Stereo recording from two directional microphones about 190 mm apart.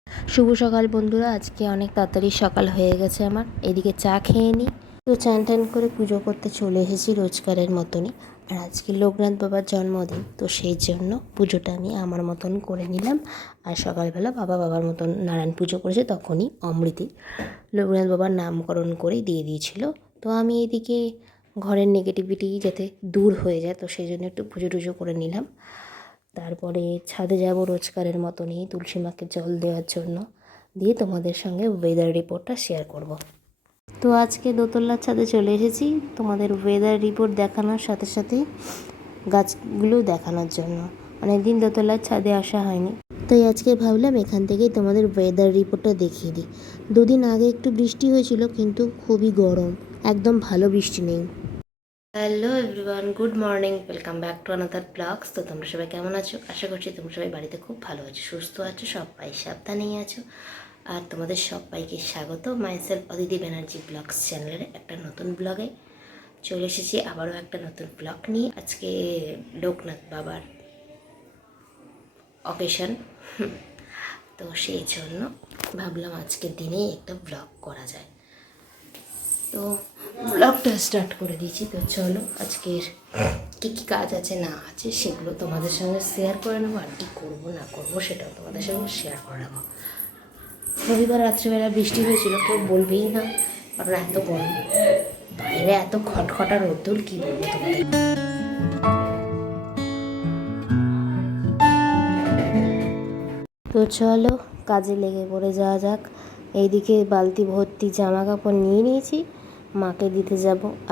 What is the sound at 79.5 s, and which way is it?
A woman's voice, 10° right (ahead or behind).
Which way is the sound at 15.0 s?
20° right (ahead or behind).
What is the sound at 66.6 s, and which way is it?
Speech, 10° right (ahead or behind).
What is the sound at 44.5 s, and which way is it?
A woman's voice, 20° left (ahead or behind).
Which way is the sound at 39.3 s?
15° left (ahead or behind).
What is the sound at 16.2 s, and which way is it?
Speech, 20° right (ahead or behind).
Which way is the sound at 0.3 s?
20° left (ahead or behind).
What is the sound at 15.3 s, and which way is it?
A woman's voice, 5° right (ahead or behind).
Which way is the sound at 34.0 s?
10° left (ahead or behind).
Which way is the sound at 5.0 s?
20° left (ahead or behind).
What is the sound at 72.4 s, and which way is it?
Speech, 10° right (ahead or behind).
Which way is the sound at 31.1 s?
10° right (ahead or behind).